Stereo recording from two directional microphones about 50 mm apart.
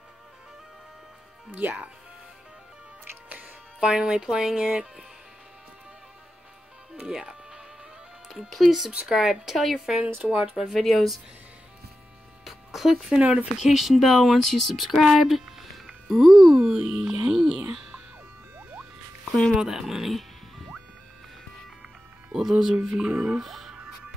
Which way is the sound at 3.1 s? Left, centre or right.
Right.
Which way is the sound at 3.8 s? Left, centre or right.
Centre.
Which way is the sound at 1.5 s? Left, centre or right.
Right.